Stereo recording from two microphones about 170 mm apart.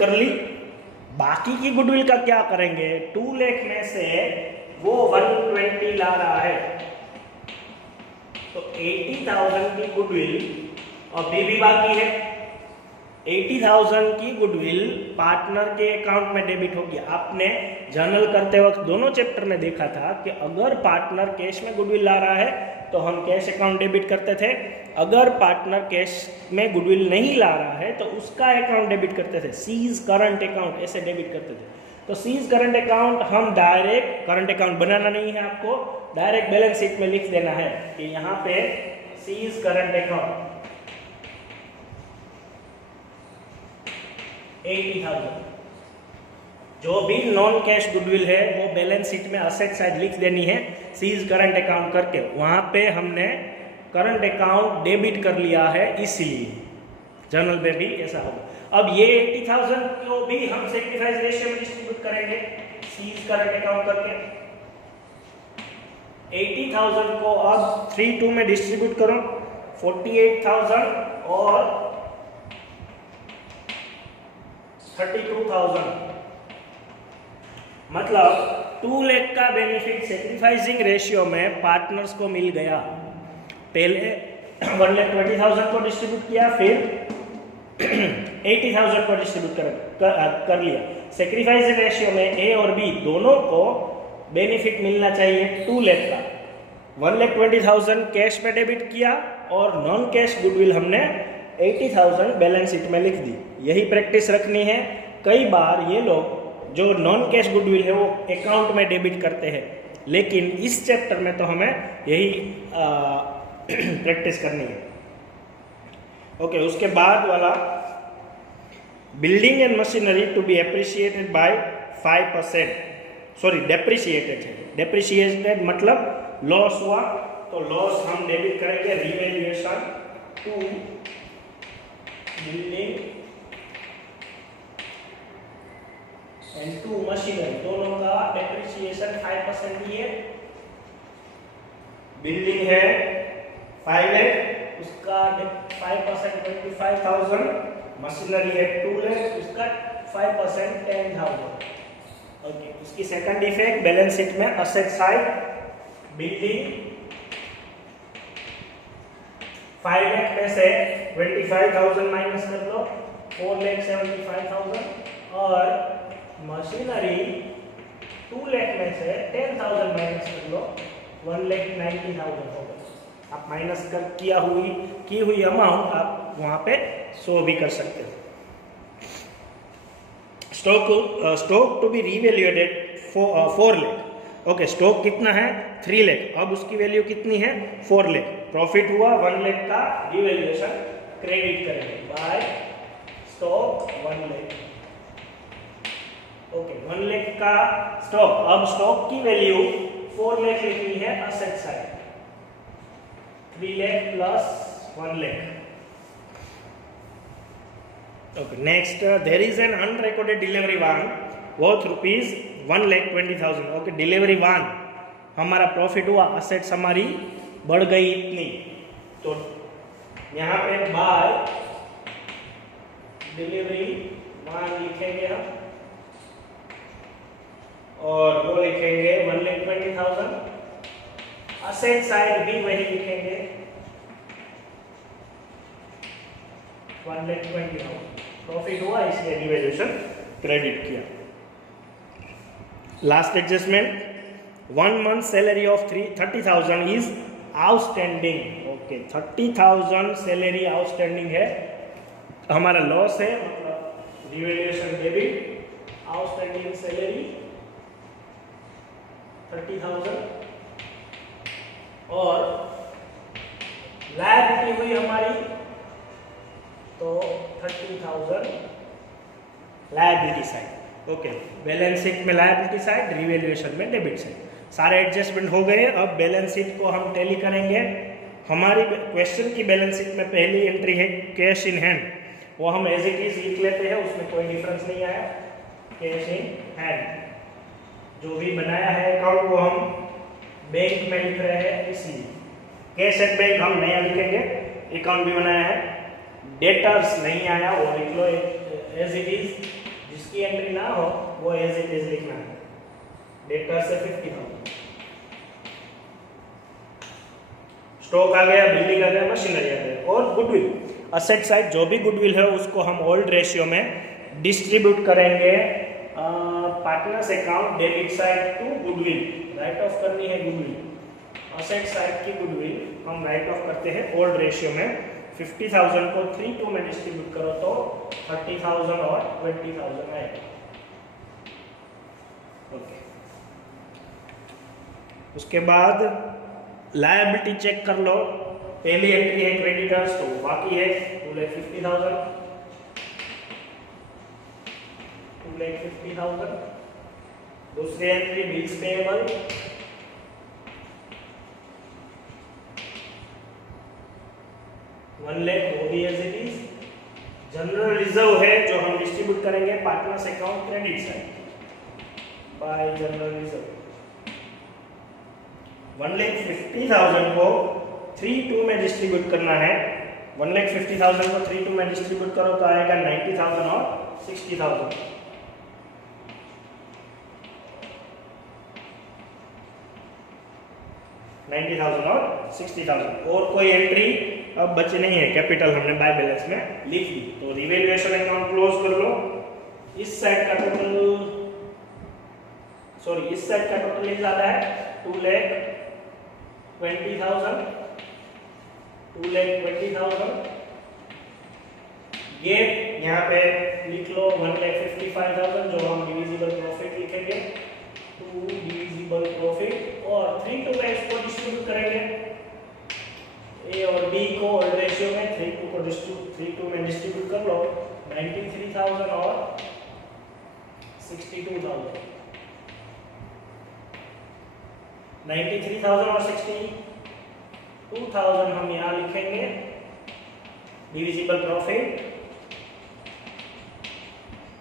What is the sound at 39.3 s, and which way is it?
Speech, centre (ahead or behind).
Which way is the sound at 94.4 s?
40° right (ahead or behind).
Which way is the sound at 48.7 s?
75° right (ahead or behind).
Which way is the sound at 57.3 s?
90° right.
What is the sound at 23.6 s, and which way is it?
Speech, 45° right (ahead or behind).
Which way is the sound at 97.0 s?
40° right (ahead or behind).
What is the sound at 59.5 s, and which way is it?
Speech, 65° right (ahead or behind).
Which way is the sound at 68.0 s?
90° right.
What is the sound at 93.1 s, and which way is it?
A man's voice, 40° right (ahead or behind).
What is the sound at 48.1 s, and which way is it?
A man's voice, 90° right.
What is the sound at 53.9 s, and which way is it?
Speech, 90° right.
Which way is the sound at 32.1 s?
40° right (ahead or behind).